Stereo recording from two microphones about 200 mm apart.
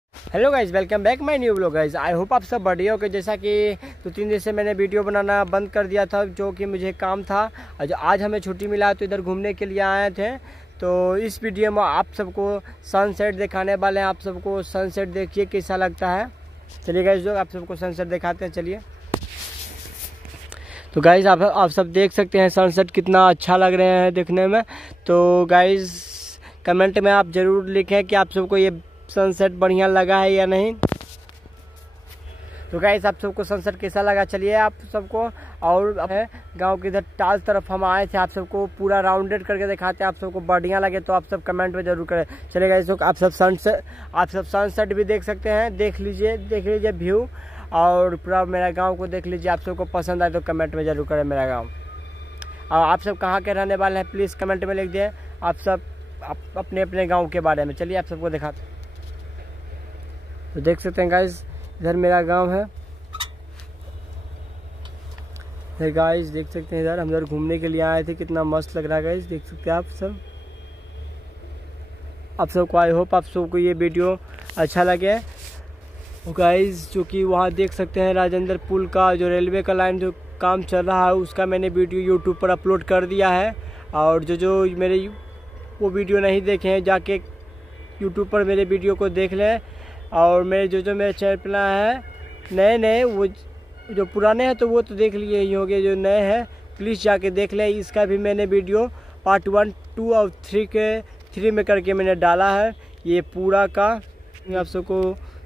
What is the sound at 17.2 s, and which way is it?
Speech, centre (ahead or behind).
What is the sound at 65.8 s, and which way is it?
Speech, 15° right (ahead or behind).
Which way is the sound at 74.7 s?
10° left (ahead or behind).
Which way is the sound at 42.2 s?
10° right (ahead or behind).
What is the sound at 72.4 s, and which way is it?
Speech, 15° right (ahead or behind).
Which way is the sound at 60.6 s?
10° right (ahead or behind).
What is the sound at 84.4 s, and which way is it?
Speech, centre (ahead or behind).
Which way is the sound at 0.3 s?
Centre (ahead or behind).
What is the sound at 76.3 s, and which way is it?
Speech, centre (ahead or behind).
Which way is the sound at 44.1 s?
Centre (ahead or behind).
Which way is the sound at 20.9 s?
5° right (ahead or behind).